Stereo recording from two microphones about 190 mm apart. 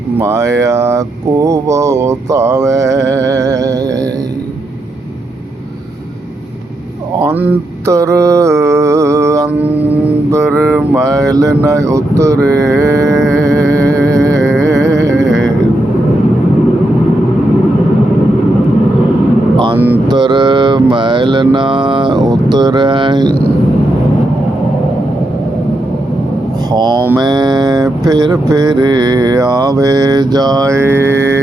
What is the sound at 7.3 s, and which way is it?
Mantra, 10° right (ahead or behind).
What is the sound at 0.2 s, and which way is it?
Speech, 15° right (ahead or behind).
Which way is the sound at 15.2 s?
Centre (ahead or behind).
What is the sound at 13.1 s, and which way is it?
Music, 5° left (ahead or behind).